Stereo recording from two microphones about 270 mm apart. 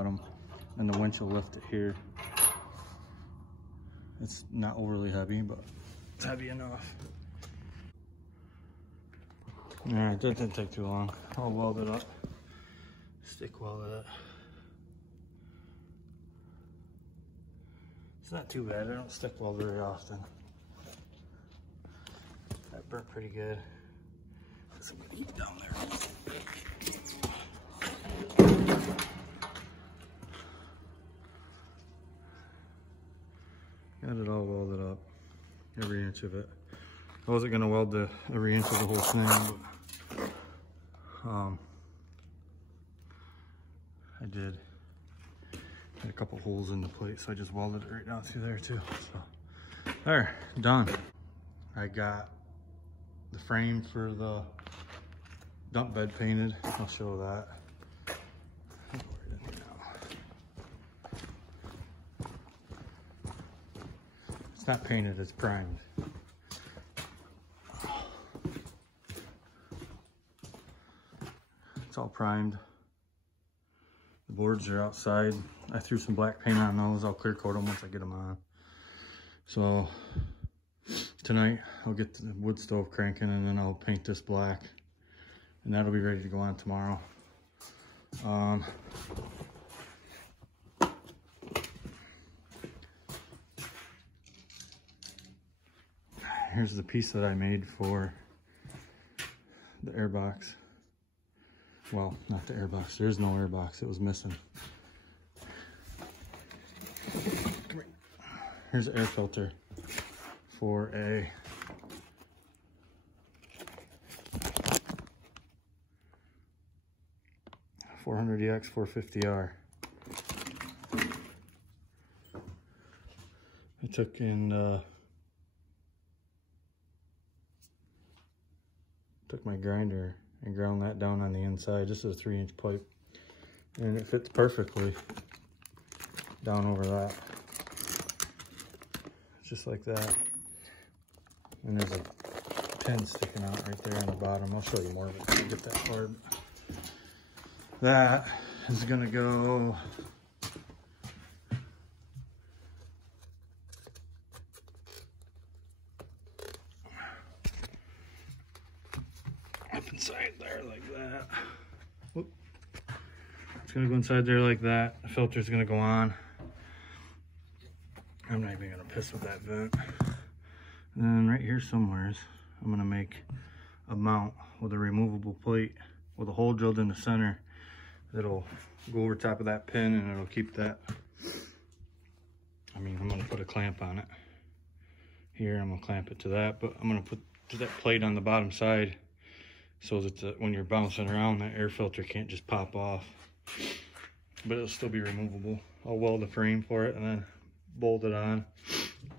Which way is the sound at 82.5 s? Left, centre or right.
Centre.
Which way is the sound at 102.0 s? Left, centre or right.
Centre.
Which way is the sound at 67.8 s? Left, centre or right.
Centre.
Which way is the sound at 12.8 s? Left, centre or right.
Centre.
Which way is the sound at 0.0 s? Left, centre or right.
Centre.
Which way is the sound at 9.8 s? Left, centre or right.
Centre.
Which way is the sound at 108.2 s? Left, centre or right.
Centre.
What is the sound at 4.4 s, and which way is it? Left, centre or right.
Speech, centre.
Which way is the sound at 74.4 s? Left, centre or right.
Left.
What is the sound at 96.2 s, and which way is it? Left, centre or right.
Speech, centre.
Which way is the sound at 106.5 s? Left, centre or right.
Left.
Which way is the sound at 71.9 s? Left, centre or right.
Centre.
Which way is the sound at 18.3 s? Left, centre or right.
Centre.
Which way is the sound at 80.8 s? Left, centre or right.
Centre.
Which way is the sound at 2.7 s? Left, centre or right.
Centre.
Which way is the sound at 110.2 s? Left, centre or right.
Centre.